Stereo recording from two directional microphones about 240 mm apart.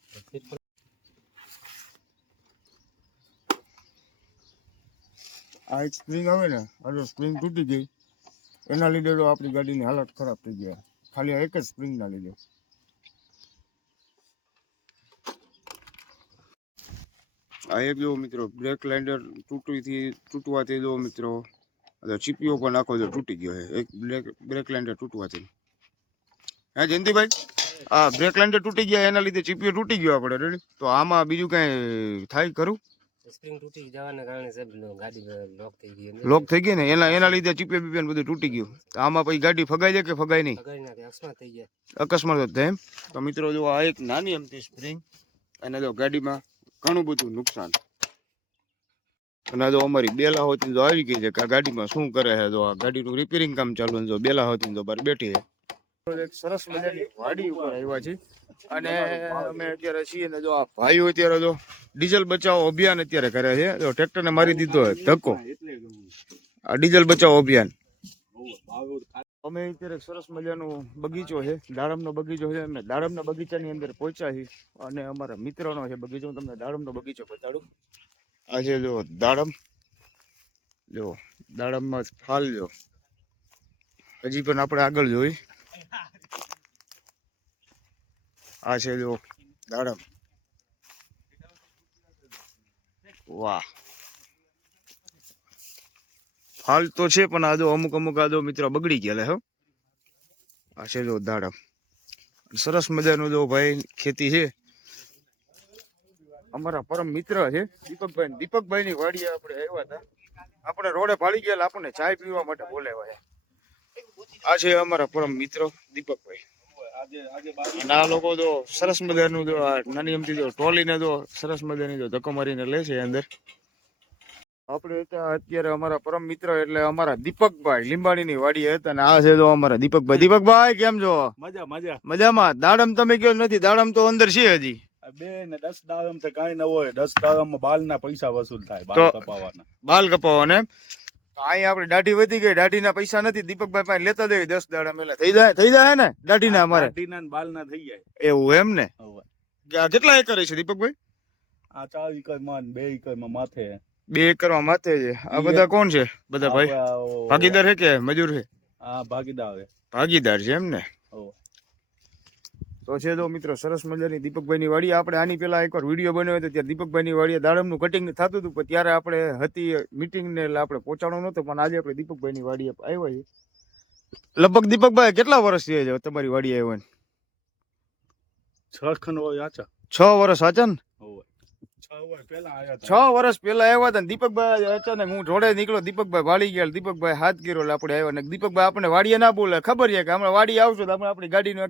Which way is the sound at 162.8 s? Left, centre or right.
Centre.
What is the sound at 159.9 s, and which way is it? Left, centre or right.
Speech, centre.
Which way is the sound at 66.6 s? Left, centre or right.
Centre.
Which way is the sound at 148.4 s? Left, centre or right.
Left.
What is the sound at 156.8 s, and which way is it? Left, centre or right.
Speech, right.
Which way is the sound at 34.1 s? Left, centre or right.
Right.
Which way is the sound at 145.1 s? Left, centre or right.
Centre.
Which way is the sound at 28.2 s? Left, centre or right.
Centre.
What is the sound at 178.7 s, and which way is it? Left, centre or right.
Speech, centre.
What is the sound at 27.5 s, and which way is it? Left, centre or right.
Speech, left.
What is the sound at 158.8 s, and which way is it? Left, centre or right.
Speech, right.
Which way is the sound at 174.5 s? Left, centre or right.
Centre.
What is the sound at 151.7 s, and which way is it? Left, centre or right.
Speech, right.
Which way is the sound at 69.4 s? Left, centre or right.
Centre.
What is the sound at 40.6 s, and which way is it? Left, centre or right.
Speech, right.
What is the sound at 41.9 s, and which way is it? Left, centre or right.
Speech, centre.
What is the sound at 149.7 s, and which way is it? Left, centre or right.
A man's voice, centre.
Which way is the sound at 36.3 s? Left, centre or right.
Centre.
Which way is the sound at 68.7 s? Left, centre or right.
Right.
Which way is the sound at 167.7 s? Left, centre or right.
Centre.